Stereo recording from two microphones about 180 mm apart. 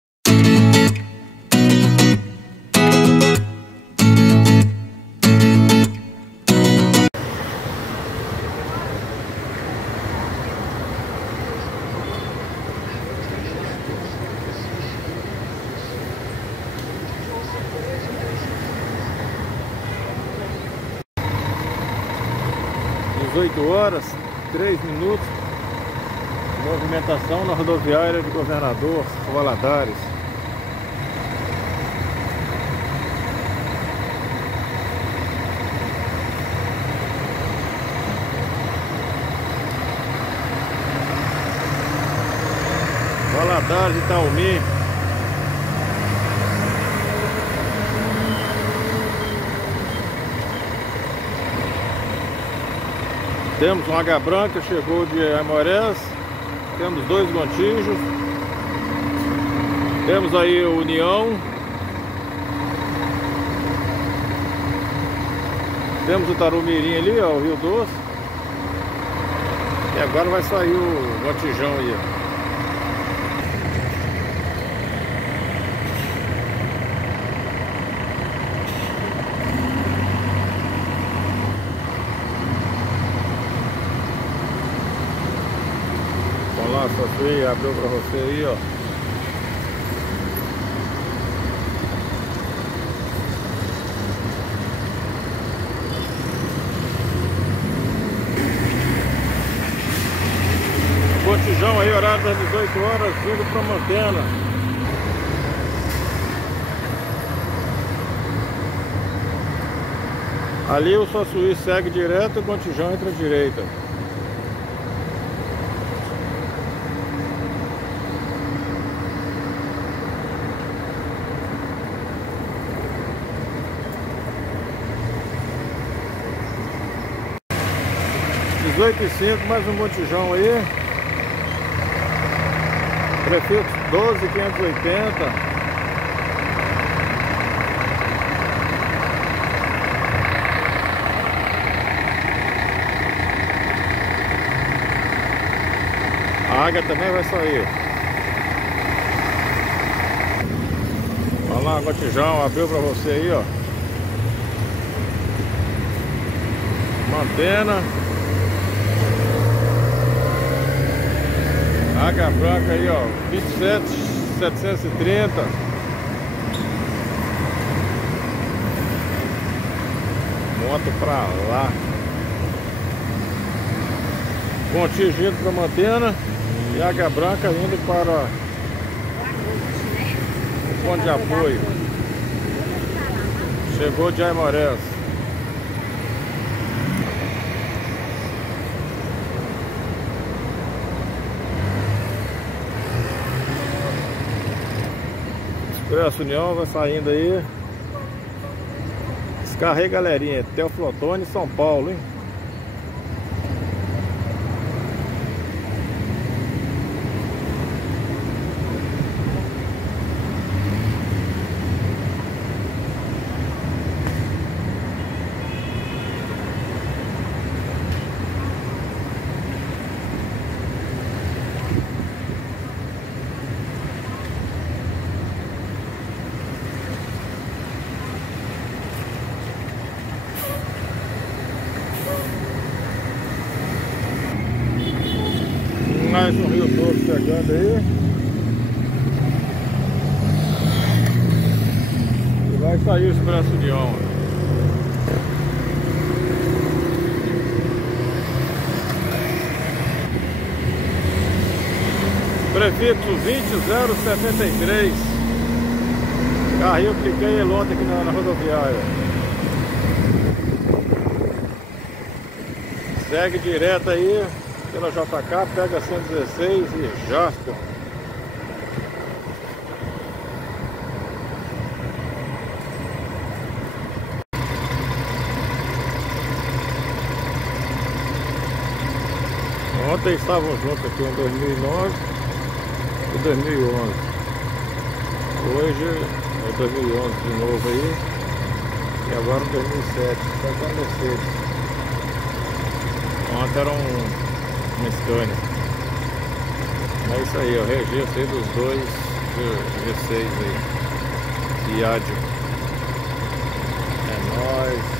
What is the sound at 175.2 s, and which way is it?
Speech, 10° left (ahead or behind).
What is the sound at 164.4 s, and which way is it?
Speech, centre (ahead or behind).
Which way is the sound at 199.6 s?
15° left (ahead or behind).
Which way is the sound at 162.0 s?
Centre (ahead or behind).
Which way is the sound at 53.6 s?
Centre (ahead or behind).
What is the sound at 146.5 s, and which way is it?
Speech, centre (ahead or behind).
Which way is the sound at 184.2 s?
Centre (ahead or behind).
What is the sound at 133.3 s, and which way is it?
Speech, 15° right (ahead or behind).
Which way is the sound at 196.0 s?
10° left (ahead or behind).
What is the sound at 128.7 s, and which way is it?
Speech, 20° right (ahead or behind).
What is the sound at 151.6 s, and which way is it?
Speech, 5° left (ahead or behind).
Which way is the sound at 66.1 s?
5° left (ahead or behind).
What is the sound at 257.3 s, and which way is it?
Speech, 5° right (ahead or behind).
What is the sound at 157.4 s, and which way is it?
Speech, centre (ahead or behind).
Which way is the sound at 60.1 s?
5° right (ahead or behind).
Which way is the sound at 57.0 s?
Centre (ahead or behind).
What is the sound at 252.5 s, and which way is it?
Speech, centre (ahead or behind).